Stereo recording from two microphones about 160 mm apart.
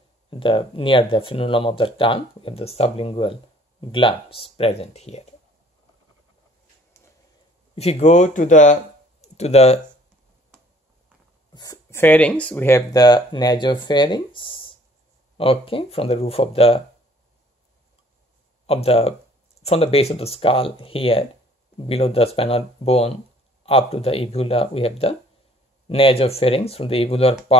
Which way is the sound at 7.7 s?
40° left (ahead or behind).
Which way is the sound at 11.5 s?
25° left (ahead or behind).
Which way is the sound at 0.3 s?
30° left (ahead or behind).